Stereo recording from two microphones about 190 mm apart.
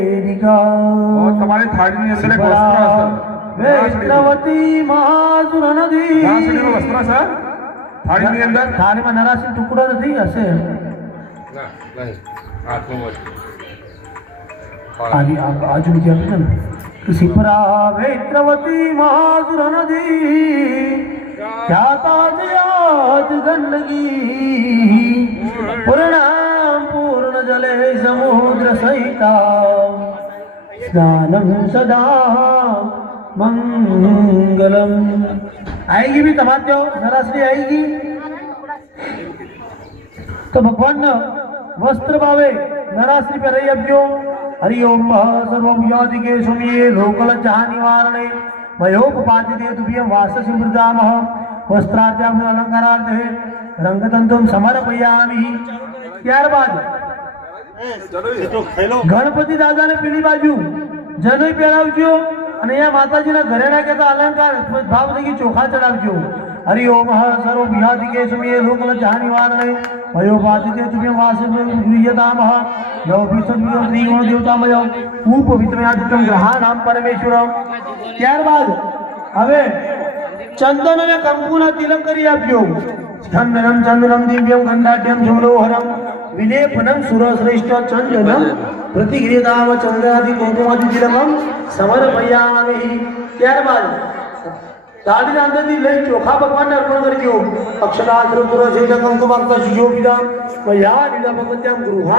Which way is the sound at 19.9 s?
60° right (ahead or behind).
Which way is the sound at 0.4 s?
40° right (ahead or behind).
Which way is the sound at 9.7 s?
60° right (ahead or behind).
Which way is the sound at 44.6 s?
55° right (ahead or behind).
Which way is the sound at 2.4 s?
40° right (ahead or behind).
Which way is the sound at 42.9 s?
40° right (ahead or behind).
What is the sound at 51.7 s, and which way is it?
A man's voice, 45° right (ahead or behind).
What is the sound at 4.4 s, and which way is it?
A man's voice, 60° right (ahead or behind).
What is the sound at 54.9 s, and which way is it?
A man's voice, 50° right (ahead or behind).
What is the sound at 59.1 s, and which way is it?
A man's voice, 50° right (ahead or behind).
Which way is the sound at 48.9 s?
55° right (ahead or behind).